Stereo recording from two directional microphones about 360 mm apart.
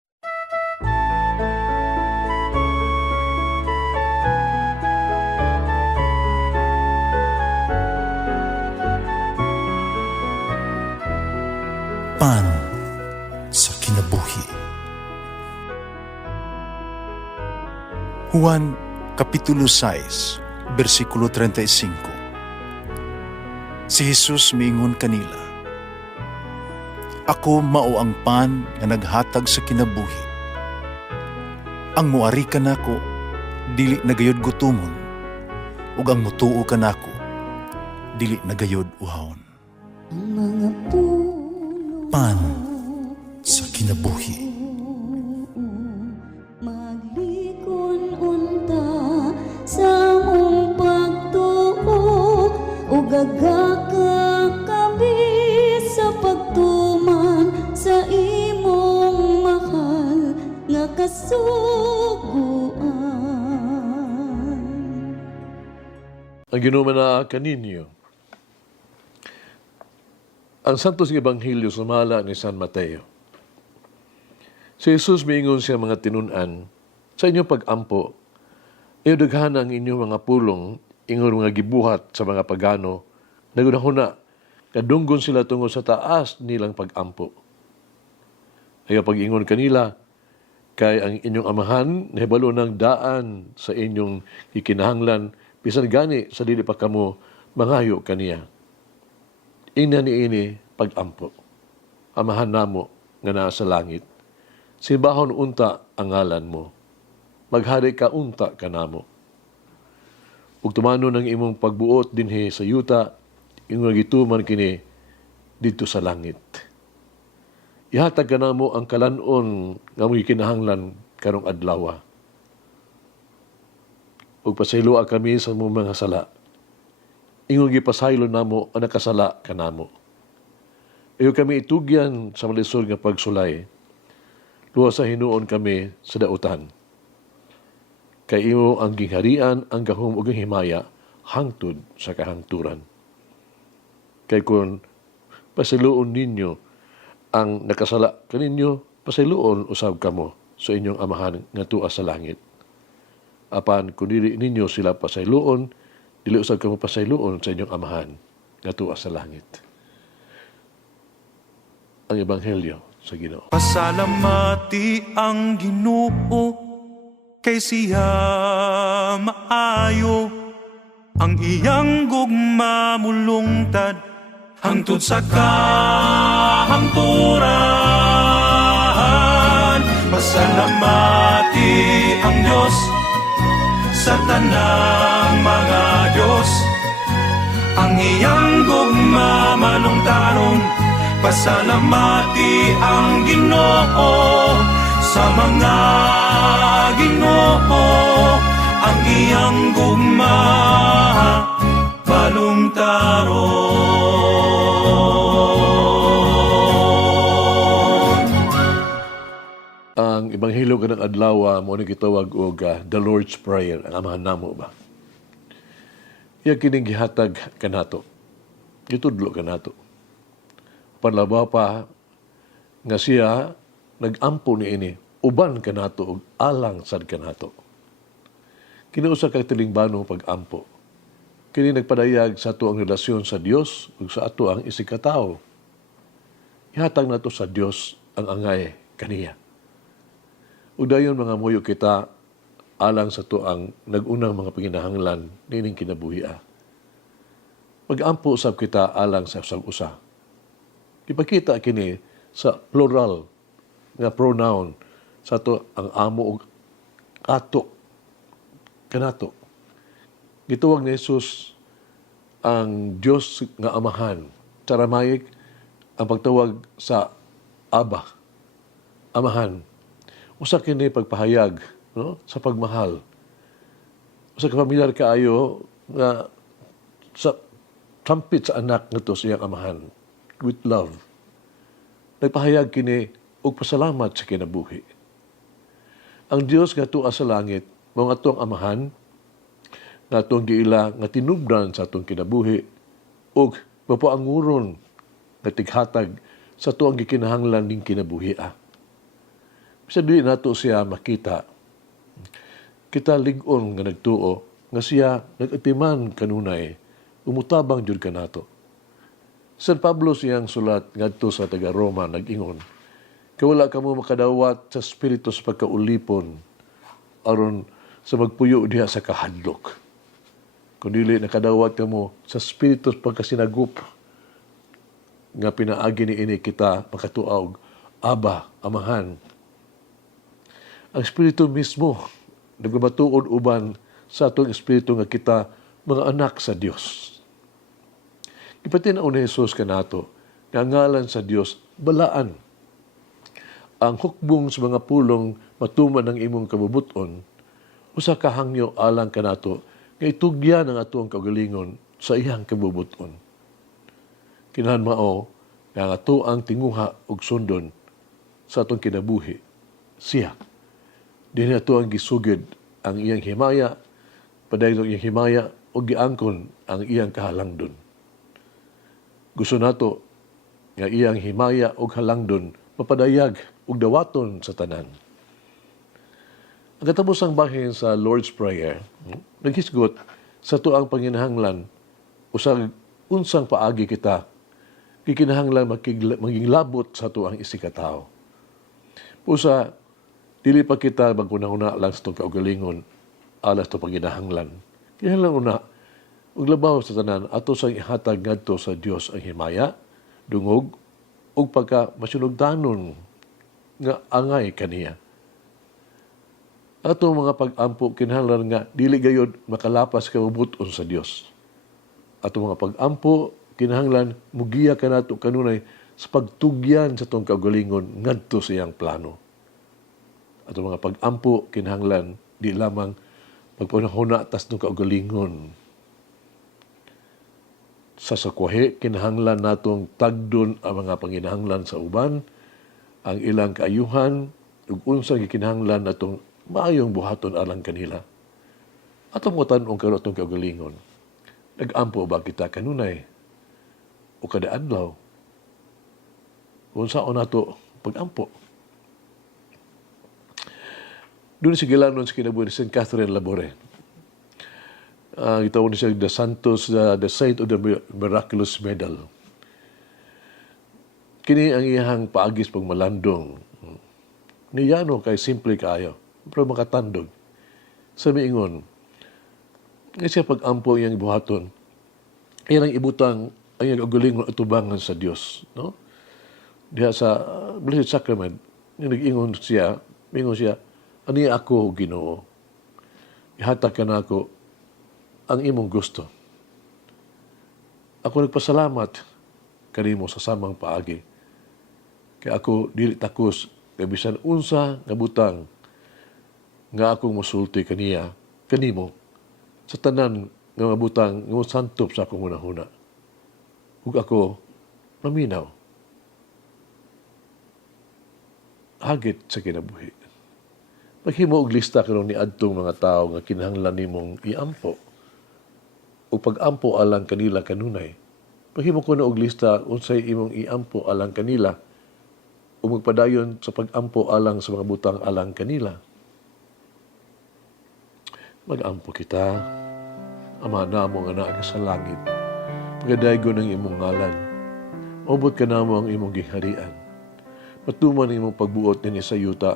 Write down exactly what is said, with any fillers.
Pan sa kinabuhi. Juan Kapitulo sais, versikulo treinta y cinco. Si Jesus miingon kanila, Ako mao ang pan nga naghatag sa kinabuhi. Ang muari kanako, dili nagayod gutumon, ug ang mutuo kanako, dili nagayod uhawon. Pan sa kinabuhi. Maglikon unta sa mong pagtuo o gagakakabi sa pagtuman sa imong mahal nga kasuguan. Ang ginuman na kaninyo, ang Santos Ebanghelyo sumala ni San Mateo. Si Jesus miingon siya mga tinunan, sa inyong pag-ampo, iudaghan ang inyong mga pulong, ingon mga gibuhat sa mga pagano, nagunahuna, kadunggon sila tungod sa taas nilang pag-ampo. Ayaw pag-ingon kanila, kay ang inyong amahan, nahibalo ng daan sa inyong ikinahanglan, bisan gani sa dili pa kamo, mangayo kaniya. Ina ni ini pag-ampo. Amahan namo nga naa sa langit. Sibahon unta ang ngalan mo. Maghari ka unta kanamo. Ug tumano ng imong pagbuot dinhi sa yuta, imong gituman kini didto sa langit. Ihatag kanamo ang kalanon nga mo'y kinahanglan karong adlaw. Ug pasayloa kami sa imong mga sala. Ingon gipasaylo namo ang nakasala kanamo. Iyo kami itugyan sa malisod nga pagsulay. Luwa sa hinuon kami sa dautan. Kay imo ang gingharian, ang gahom ug himaya hangtod sa kahangturan. Kay kun pasiluon ninyo ang nakasala kaninyo, pasiluon usab kamo sa inyong amahan nga tuwa sa langit. Apan kun dili ninyo sila pasayloon, dili usab kamo pasayloon sa inyong amahan nga tuwa sa langit. Ang Ebanghelyo sa Ginoo. Pasalamati ang Ginoo kay siya maayo, ang iyang gugma mulungtad hangtod sa kahangturan. Pasalamati ang Dios sa tanang mga Diyos, ang iyang gugma malungtaron. Pasalamati ang Ginoo sa mga Ginoo, ang iyang gugma malungtaron. Ang Ebanghelyo kanang adlaw mo ni gitawag og uh, the Lord's Prayer, ang amahan namo ba. Iya kining gihatag kanato. Gitudlo kanato. Panlabaw pa nga siya nag-ampo ni ini, uban kanato og alang sad kanato. Kini usa ka tilingbanong pag-ampo. Kini nagpadayag sa ato ang relasyon sa Dios ug sa ato ang isikatawo. Ihatag nato sa Dios ang angay kaniya. Ug dayon mga muyo kita alang sa to ang nag-unang mga panginahanglan nining kinabuhi. Mag-ampo usab kita alang sa usab-usa. Ipakita kini sa plural nga pronoun sa to ang amo ug ato kanato. Gituwag ni Jesus ang Dios nga amahan. Taramayik ang pagtawag sa Aba, amahan. Usa kini pagpahayag, no, sa pagmahal. Usa ka familiar kaayo nga sa trumpet sa anak nito siyang amahan with love. Nagpahayag kini og pasalamat sa kinabuhi. Ang Dios nga tuwa sa langit, mao nga atong amahan, nga atong giila nga tinubdan sa atong kinabuhi, ug mapaanguron nga tighatag sa tuang gikinahanglan ning kinabuhi. Sa dili nato siya makita, kita lig-on nga nagtuo, nga siya nag-atiman kanunay, umutabang jud kanato. San Pablo siyang sulat ngadto sa taga Roma nag-ingon, kawala kamo makadawat sa espiritu sa pagkaulipon aron sa magpuyo diha sa kahadlok. Kundi nakadawat kamo sa espiritu sa pagkasinagup nga pinaagi ni ini kita makatuaw, Aba, Amahan. Ang espiritu mismo nagmatuod uban sa atong espiritu nga kita mga anak sa Dios. Ipatinaw ni Jesus kanato nga ngalan sa Dios balaan. Ang hukbong sa mga pulong matuman ng imong kabubuton, usa ka hangyo alang kanato nga itugyan ang atong kaugalingon sa iyang kabubuton. Kinahanglan mao nga ato ang tinguha ug sundon sa atong kinabuhi siya. Dinhi ato ang gisugid ang iyang himaya, padayong iyang himaya ug giangkon ang iyang kahalangdon. Gusto nato nga iyang himaya ug halangdon mapadayag ug dawaton sa tanan. Ang katapusang bahin sa Lord's Prayer, naghisgot sa tuang panginahanglan usang unsang paagi kita gikinahanglan maging labot sa tuang isikatawo. Pusa, dili pa kita magkunahuna lang sa itong kaugalingon alas ito panginahanglan. Kinahanglan una, ug labaw sa tanan, ato sang ihatag ngadto sa Dios ang himaya, dungog, ug pagka masunugdanon nga angay kaniya. Ato mga pag-ampo, kinahanglan nga, dili gayod makalapas kabubuton sa Dios. Ato mga pag-ampo, kinahanglan, mugiya ka nato kanunay sa pagtugyan sa itong kaugalingon ngadto sa iyang plano. Ato mga pag-ampo, kinahanglan, di lamang pagpanahuna tas itong kaugalingon. Sa sakwahe, kinahanglan natong tagdon ang mga panginahanglan sa uban, ang ilang kaayuhan, ug unsang gikinahanglan natong maayong buhaton alang kanila. Atong mo tanong karon atong kaugalingon. Nag-ampo ba kita kanunay o kada adlaw? Unsaon nato pag-ampo? Doon si Gilanon sa kinabuhi Saint Catherine Labore. Uh, itawag niya the Santos, uh, the Saint of the Miraculous Medal. Kini ang iyang paagis pag malandong. Niyano kay simple kaayo, pero makatandog. Sa miingon, kasi pag-ampo iyang buhaton, iyang ibutang ang iyang agulingon at tubangan sa Dios. No? Diha sa uh, Blessed Sacrament, nag-ingon siya, mingon siya, ani ako, Ginoo, ihatag ka na ako ang imong gusto. Ako nagpasalamat kanimo sa samang paagi. Kaya ako dili takos kay bisan unsa nga butang nga akong musulti kaniya kanimo sa tanan nga mabutang nga santop sa akong hunahuna. Ug ako maminaw. Hagit sa kinabuhi. Maghimo og lista karon ni adtong mga tawo nga kinahanglan nimong iampo. O pag-ampo alang kanila kanunay. Maghimo ko na og lista unsay imong iampo alang kanila o magpadayon sa pag-ampo alang sa mga butang alang kanila. Mag-ampo kita, Ama namo nga naa sa langit, pagadaygon ang imong ngalan, maubot ka namo ang imong gingharian, matuman ang imong pagbuot ni sa yuta,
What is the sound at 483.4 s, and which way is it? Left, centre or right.
A man's voice, centre.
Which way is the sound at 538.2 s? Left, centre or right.
Centre.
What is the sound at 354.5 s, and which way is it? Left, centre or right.
A man's voice, centre.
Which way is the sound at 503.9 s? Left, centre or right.
Centre.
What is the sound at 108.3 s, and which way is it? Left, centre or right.
Speech, centre.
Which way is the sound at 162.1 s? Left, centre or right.
Centre.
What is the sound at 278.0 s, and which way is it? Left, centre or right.
Speech, centre.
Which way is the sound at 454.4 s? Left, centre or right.
Centre.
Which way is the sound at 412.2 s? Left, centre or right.
Centre.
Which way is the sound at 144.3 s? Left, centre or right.
Centre.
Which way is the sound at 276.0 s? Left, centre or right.
Centre.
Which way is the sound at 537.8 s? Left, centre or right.
Centre.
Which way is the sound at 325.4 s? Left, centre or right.
Centre.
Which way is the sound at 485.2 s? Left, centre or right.
Centre.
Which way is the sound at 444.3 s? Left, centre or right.
Centre.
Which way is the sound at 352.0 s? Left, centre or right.
Centre.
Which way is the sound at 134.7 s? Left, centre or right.
Centre.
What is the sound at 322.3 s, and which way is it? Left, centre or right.
Speech, centre.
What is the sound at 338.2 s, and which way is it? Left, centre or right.
A man's voice, centre.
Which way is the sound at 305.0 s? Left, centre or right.
Centre.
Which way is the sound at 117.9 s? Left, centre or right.
Centre.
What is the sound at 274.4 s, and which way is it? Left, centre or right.
Speech, centre.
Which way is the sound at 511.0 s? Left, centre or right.
Centre.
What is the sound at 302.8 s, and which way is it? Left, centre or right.
Speech, centre.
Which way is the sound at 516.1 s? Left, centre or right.
Centre.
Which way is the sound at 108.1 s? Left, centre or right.
Centre.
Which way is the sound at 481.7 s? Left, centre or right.
Centre.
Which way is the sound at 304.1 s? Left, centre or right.
Left.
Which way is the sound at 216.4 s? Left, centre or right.
Centre.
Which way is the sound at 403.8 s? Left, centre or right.
Centre.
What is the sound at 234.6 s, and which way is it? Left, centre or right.
Speech, centre.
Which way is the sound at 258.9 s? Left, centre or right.
Centre.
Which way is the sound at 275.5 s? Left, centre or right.
Centre.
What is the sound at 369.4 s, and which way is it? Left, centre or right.
A man's voice, centre.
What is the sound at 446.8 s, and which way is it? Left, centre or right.
Speech, centre.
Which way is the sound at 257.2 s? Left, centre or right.
Centre.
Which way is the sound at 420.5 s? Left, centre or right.
Centre.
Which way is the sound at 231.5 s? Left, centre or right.
Centre.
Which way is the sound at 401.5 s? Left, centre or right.
Centre.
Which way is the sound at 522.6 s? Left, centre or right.
Centre.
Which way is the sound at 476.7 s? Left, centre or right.
Centre.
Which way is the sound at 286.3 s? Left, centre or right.
Centre.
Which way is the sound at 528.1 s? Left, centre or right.
Centre.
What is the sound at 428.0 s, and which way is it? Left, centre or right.
A man's voice, centre.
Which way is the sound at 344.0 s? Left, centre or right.
Centre.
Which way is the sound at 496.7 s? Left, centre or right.
Centre.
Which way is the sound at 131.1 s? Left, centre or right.
Centre.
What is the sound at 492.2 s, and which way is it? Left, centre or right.
A man's voice, centre.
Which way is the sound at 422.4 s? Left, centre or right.
Centre.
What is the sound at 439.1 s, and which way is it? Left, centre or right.
A man's voice, centre.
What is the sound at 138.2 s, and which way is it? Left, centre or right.
Speech, centre.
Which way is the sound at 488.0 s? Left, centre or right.
Centre.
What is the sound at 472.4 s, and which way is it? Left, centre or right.
A man's voice, centre.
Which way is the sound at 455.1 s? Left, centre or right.
Centre.